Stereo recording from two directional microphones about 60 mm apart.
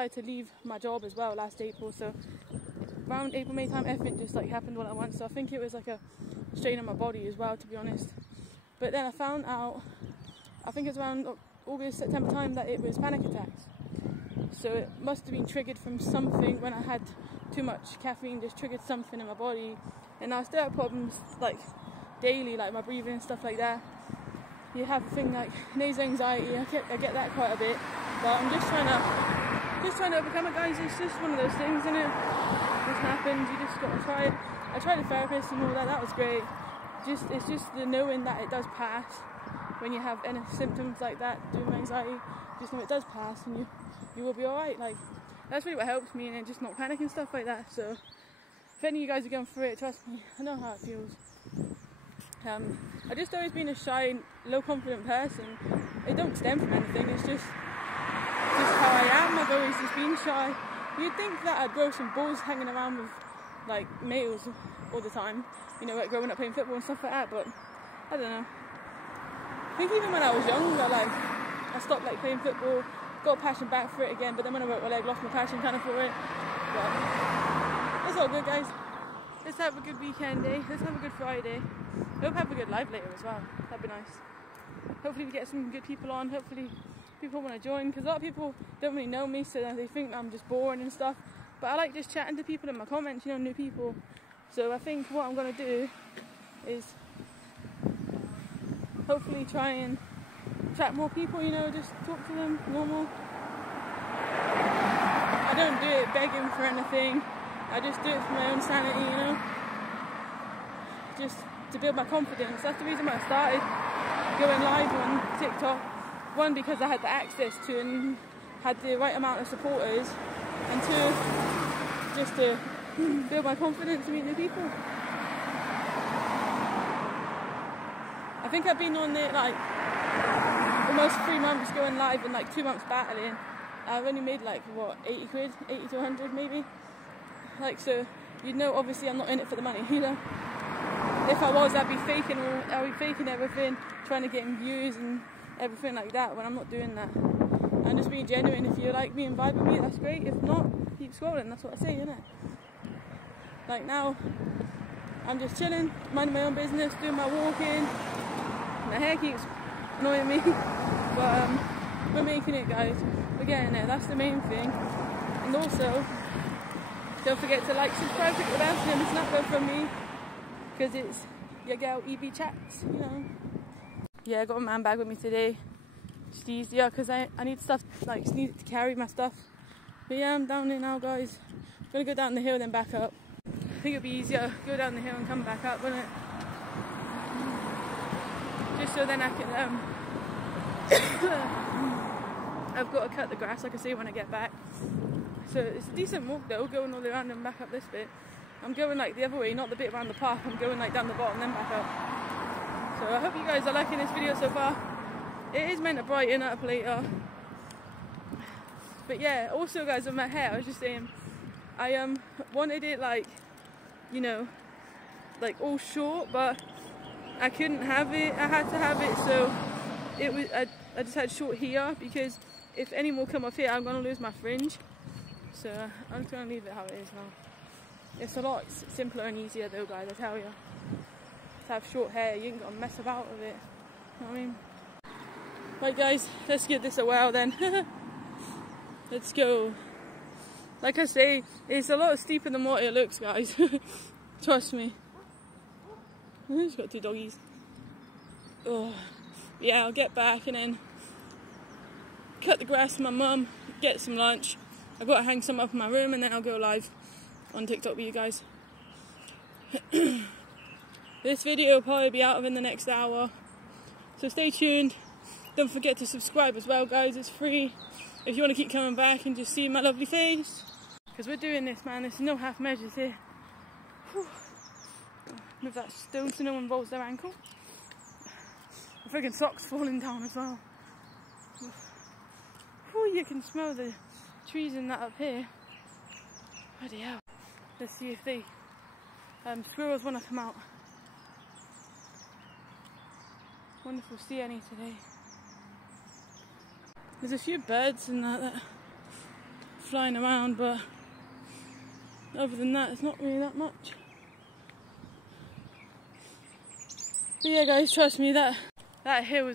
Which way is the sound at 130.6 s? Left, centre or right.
Left.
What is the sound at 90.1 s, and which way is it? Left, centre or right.
Speech, right.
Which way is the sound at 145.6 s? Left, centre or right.
Right.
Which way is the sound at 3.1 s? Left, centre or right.
Right.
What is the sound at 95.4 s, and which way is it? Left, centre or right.
Speech, right.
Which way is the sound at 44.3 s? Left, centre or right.
Right.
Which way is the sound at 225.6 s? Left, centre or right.
Centre.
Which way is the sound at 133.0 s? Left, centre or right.
Right.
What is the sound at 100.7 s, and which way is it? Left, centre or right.
Speech, right.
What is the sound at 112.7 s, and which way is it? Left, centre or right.
Speech, right.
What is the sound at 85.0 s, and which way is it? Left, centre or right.
Speech, right.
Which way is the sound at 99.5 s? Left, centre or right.
Right.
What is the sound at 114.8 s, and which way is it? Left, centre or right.
Speech, centre.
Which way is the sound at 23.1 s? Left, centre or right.
Right.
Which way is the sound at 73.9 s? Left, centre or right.
Right.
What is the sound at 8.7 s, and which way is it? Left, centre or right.
Speech, right.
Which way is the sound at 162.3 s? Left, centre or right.
Right.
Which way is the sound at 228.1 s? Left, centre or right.
Right.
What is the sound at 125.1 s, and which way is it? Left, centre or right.
Vehicle, centre.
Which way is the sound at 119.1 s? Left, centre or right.
Right.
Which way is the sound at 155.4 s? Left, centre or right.
Right.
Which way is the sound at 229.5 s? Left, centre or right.
Right.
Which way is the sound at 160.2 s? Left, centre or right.
Left.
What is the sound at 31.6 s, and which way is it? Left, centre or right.
Speech, left.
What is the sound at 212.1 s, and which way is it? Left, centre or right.
Speech, right.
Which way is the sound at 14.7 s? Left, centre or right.
Right.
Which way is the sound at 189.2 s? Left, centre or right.
Left.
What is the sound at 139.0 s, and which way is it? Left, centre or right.
A woman's voice, right.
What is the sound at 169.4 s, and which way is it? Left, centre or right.
Speech, centre.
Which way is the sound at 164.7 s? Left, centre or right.
Left.